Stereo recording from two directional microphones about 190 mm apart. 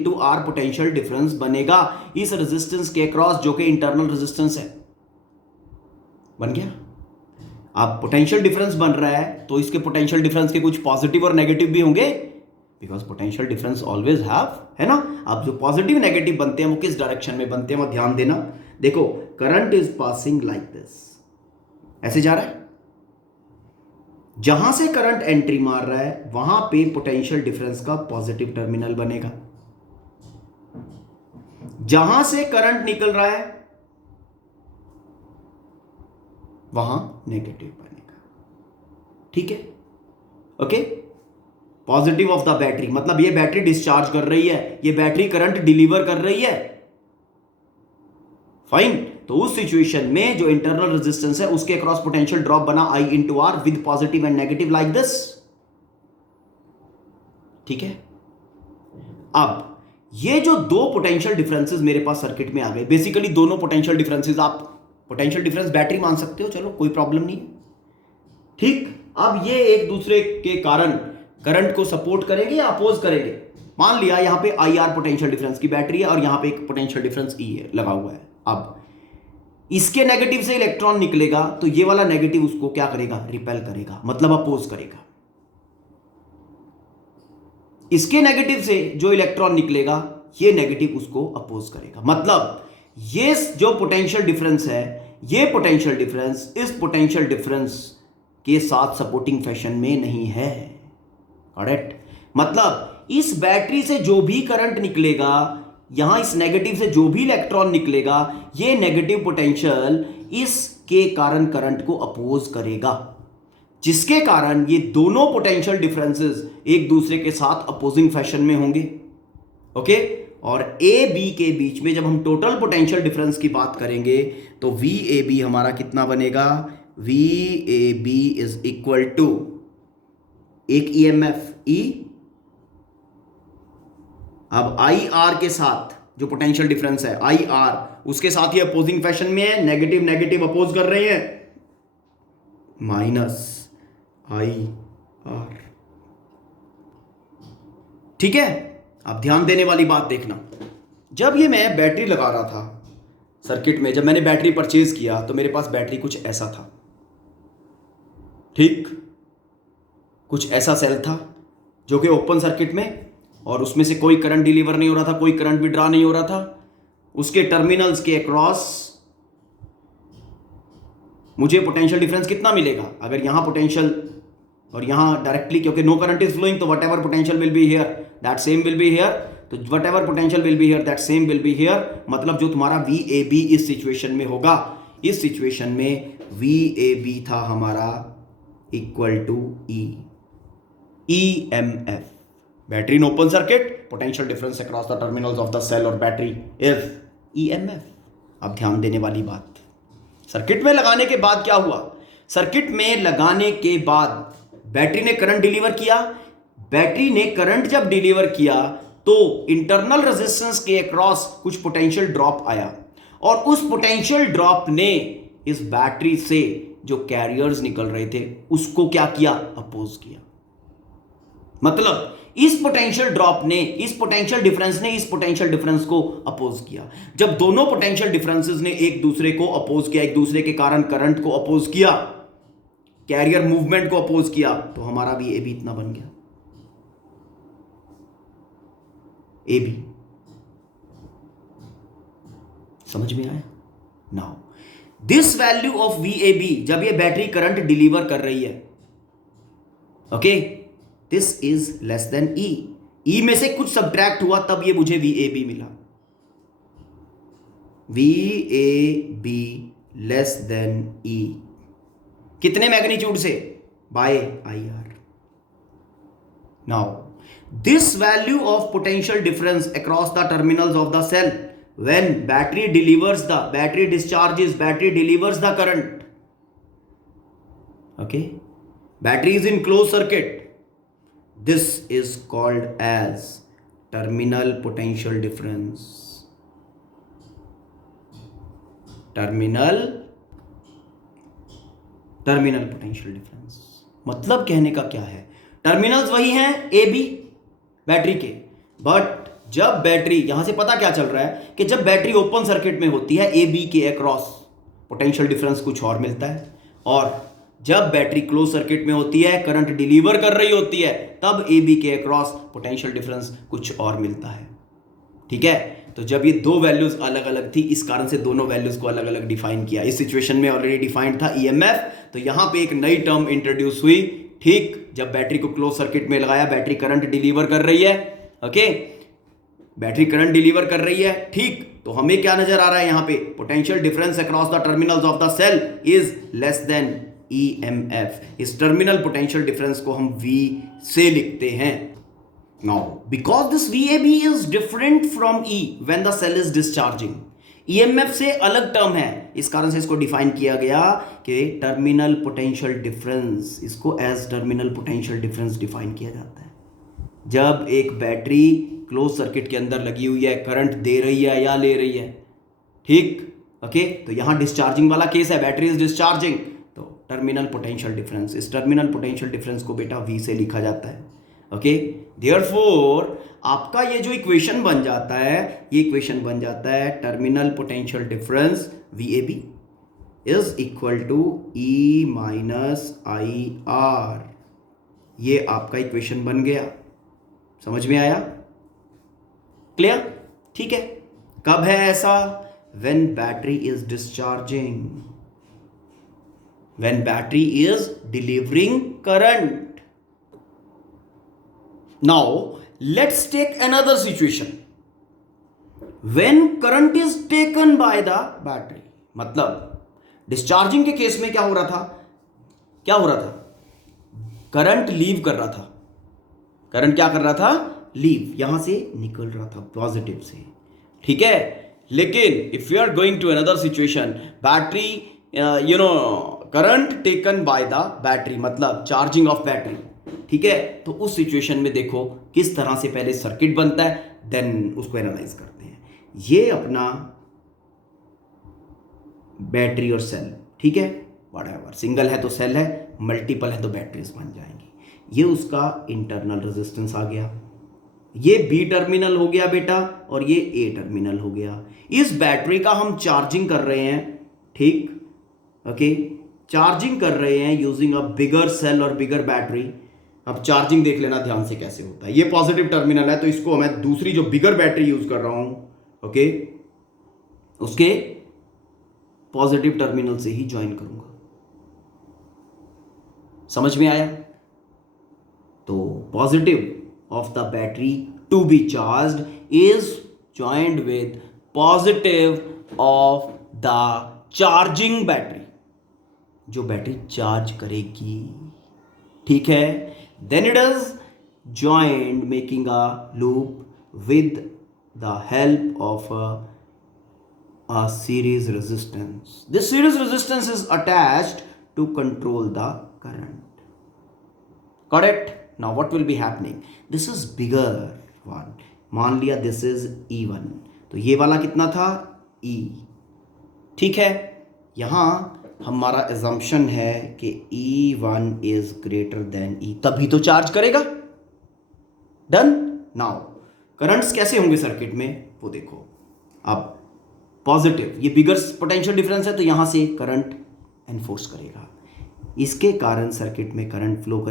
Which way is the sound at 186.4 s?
50° left (ahead or behind).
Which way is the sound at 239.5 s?
40° left (ahead or behind).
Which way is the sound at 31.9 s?
45° left (ahead or behind).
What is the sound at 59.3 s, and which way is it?
A man's voice, 40° left (ahead or behind).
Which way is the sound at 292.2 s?
50° left (ahead or behind).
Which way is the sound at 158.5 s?
30° left (ahead or behind).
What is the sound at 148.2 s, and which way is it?
Speech, 50° left (ahead or behind).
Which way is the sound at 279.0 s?
50° left (ahead or behind).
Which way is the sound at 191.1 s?
40° left (ahead or behind).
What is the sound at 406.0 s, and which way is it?
Speech, 40° left (ahead or behind).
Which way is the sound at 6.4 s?
35° left (ahead or behind).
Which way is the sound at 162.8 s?
35° left (ahead or behind).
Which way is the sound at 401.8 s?
35° left (ahead or behind).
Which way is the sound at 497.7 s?
40° left (ahead or behind).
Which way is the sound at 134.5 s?
55° left (ahead or behind).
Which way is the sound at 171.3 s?
40° left (ahead or behind).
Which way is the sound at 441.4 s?
35° left (ahead or behind).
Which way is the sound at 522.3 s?
30° left (ahead or behind).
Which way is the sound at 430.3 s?
40° left (ahead or behind).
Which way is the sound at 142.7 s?
55° left (ahead or behind).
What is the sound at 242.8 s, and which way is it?
Speech, 35° left (ahead or behind).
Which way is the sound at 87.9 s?
35° left (ahead or behind).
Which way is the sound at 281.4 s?
50° left (ahead or behind).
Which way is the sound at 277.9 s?
40° left (ahead or behind).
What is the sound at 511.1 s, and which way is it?
Speech, 40° left (ahead or behind).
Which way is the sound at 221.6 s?
35° left (ahead or behind).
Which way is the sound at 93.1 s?
35° left (ahead or behind).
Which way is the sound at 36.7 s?
35° left (ahead or behind).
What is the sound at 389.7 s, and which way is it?
A woman's voice, 40° left (ahead or behind).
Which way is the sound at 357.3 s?
40° left (ahead or behind).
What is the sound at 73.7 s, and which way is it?
A woman's voice, 45° left (ahead or behind).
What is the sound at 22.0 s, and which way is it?
Speech, 45° left (ahead or behind).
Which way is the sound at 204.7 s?
45° left (ahead or behind).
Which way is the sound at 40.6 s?
35° left (ahead or behind).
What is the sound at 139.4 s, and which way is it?
Speech, 45° left (ahead or behind).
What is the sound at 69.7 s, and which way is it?
A man's voice, 35° left (ahead or behind).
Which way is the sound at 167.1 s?
45° left (ahead or behind).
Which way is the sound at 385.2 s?
45° left (ahead or behind).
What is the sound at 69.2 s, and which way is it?
A man's voice, 35° left (ahead or behind).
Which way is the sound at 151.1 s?
35° left (ahead or behind).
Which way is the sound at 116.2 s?
35° left (ahead or behind).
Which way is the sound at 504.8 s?
30° left (ahead or behind).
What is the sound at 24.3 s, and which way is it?
Speech, 45° left (ahead or behind).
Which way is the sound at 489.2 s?
30° left (ahead or behind).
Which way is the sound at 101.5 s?
30° left (ahead or behind).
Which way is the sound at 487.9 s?
25° left (ahead or behind).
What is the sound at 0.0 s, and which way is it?
Speech, 35° left (ahead or behind).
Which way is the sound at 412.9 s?
30° left (ahead or behind).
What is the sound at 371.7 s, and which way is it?
Speech, 40° left (ahead or behind).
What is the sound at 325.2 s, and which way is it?
Speech, 40° left (ahead or behind).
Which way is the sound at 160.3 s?
30° left (ahead or behind).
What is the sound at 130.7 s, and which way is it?
Speech, 55° left (ahead or behind).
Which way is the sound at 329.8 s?
40° left (ahead or behind).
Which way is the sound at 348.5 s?
40° left (ahead or behind).